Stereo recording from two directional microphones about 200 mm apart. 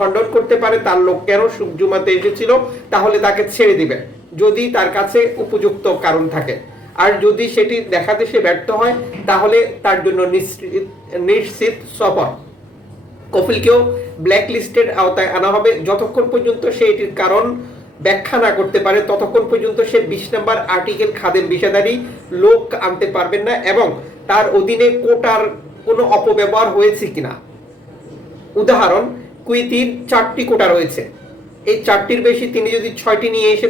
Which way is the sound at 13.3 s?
5° left (ahead or behind).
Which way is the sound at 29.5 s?
5° left (ahead or behind).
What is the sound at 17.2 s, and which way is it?
Speech, 5° left (ahead or behind).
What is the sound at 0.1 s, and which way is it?
Speech, 5° left (ahead or behind).